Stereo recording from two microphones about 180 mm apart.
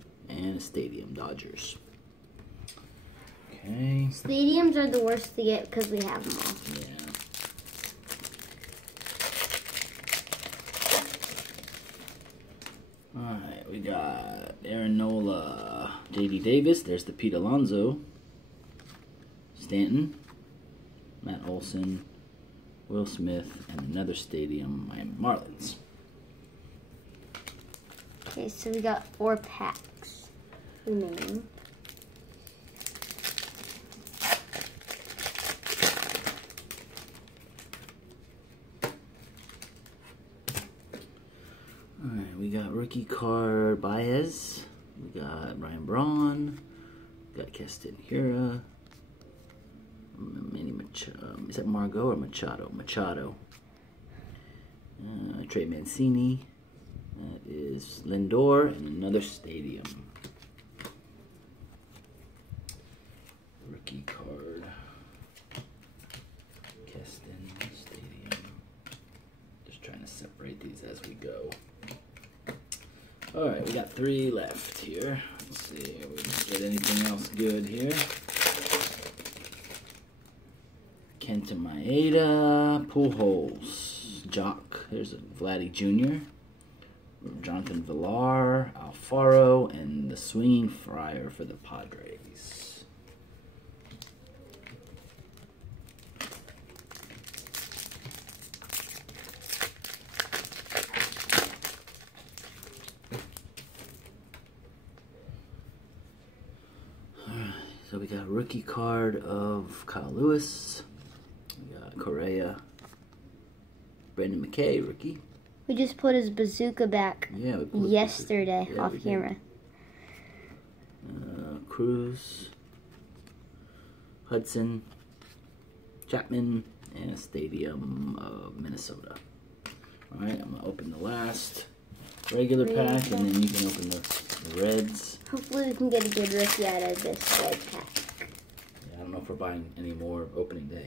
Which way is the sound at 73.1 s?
45° left (ahead or behind).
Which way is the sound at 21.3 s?
30° left (ahead or behind).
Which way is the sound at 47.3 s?
35° left (ahead or behind).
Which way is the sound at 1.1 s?
35° left (ahead or behind).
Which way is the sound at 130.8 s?
35° left (ahead or behind).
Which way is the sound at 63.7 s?
55° left (ahead or behind).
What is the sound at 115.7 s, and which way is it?
A woman's voice, 10° right (ahead or behind).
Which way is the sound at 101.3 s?
10° right (ahead or behind).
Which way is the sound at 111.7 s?
30° left (ahead or behind).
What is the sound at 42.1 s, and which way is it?
A man's voice, 30° left (ahead or behind).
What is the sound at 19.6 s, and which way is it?
Speech, 25° left (ahead or behind).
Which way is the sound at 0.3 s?
35° left (ahead or behind).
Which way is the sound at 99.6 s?
10° right (ahead or behind).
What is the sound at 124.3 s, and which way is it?
Speech, 30° left (ahead or behind).